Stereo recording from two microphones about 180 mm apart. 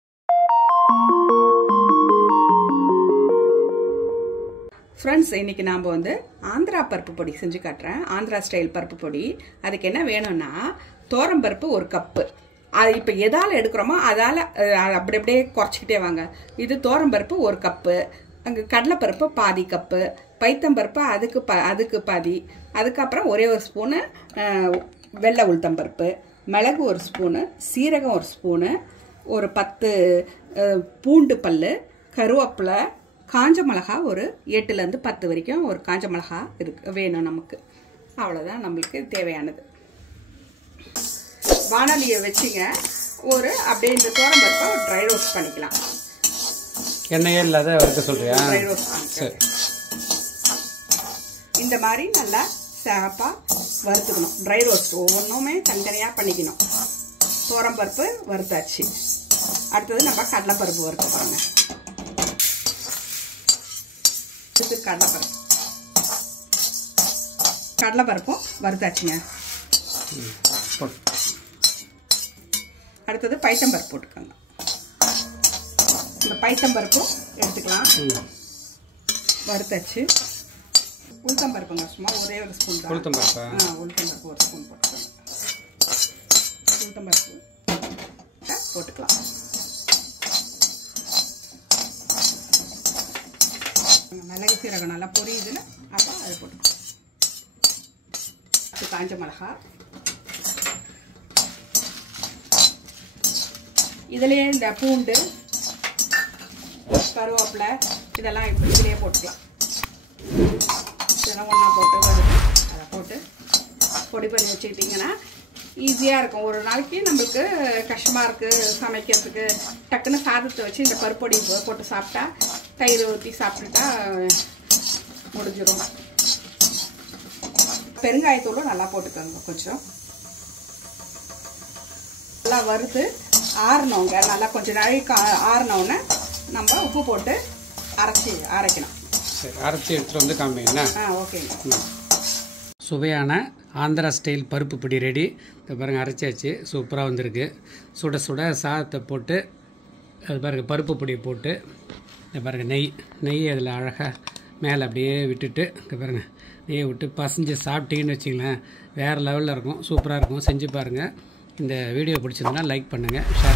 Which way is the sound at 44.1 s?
Centre (ahead or behind).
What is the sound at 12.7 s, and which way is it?
A woman's voice, 75° right (ahead or behind).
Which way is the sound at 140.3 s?
5° right (ahead or behind).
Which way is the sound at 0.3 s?
Centre (ahead or behind).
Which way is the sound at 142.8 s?
5° right (ahead or behind).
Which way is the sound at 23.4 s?
65° right (ahead or behind).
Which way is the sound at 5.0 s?
65° right (ahead or behind).